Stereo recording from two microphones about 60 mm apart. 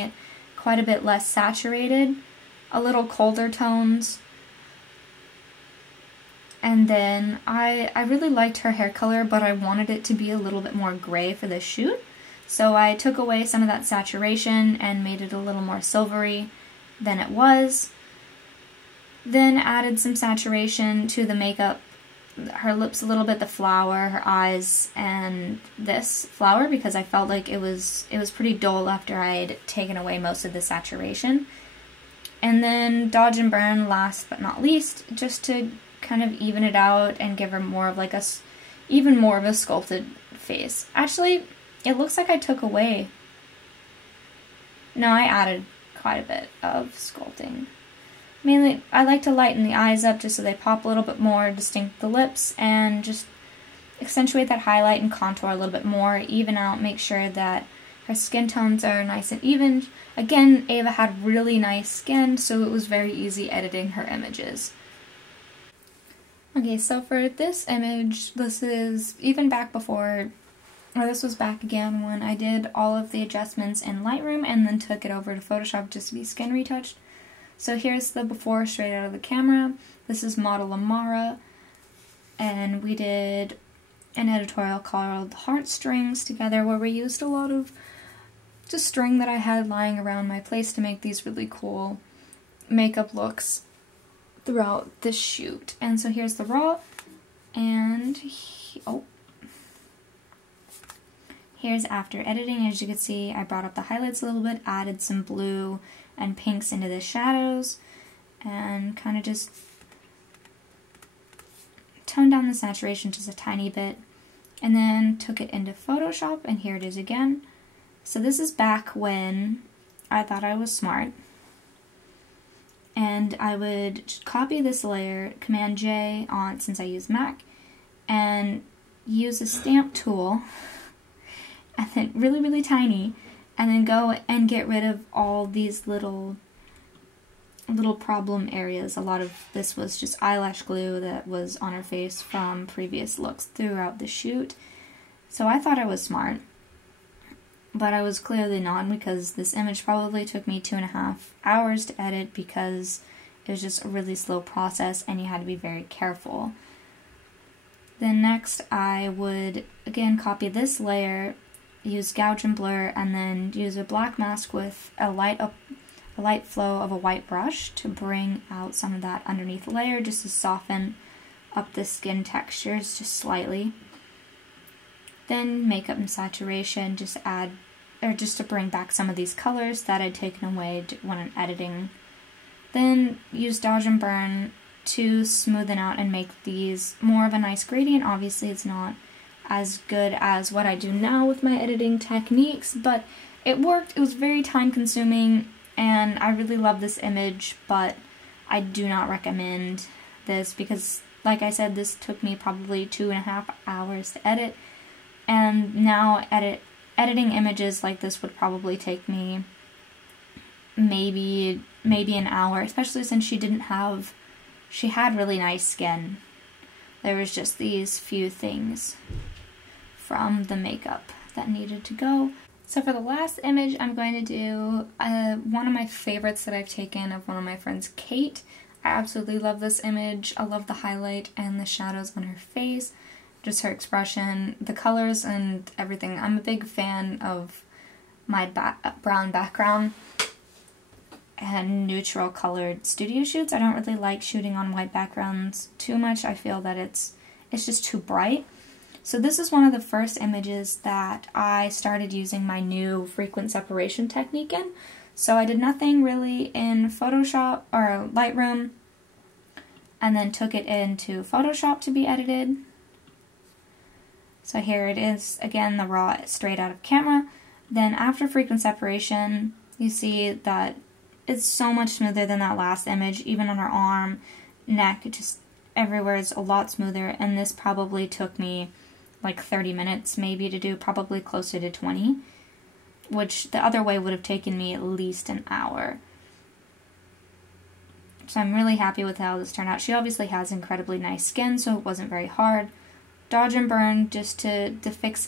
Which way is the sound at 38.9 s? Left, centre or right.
Left.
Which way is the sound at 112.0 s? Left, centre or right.
Left.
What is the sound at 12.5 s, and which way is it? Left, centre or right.
Speech, left.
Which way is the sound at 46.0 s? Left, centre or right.
Left.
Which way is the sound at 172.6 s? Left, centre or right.
Left.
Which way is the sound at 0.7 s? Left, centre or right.
Left.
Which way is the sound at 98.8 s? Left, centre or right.
Left.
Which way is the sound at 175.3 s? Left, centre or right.
Left.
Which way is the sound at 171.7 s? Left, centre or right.
Left.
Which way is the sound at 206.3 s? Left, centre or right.
Left.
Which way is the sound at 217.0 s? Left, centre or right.
Left.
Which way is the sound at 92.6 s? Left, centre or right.
Left.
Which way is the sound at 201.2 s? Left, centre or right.
Left.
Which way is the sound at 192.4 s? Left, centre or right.
Left.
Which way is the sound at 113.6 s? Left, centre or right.
Left.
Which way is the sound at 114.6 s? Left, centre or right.
Left.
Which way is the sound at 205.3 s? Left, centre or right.
Left.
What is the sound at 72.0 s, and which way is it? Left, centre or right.
Speech, left.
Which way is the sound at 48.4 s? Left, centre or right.
Left.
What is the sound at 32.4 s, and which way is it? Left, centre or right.
Speech, left.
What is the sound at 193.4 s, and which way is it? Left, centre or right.
Speech, left.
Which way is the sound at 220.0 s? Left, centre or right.
Left.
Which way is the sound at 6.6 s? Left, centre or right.
Left.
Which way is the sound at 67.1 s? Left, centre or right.
Left.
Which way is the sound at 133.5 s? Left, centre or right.
Left.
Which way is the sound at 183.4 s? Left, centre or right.
Left.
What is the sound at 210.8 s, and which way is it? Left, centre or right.
A woman's voice, left.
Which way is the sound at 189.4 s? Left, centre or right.
Left.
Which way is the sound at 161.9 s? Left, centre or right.
Left.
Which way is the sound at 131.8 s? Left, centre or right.
Left.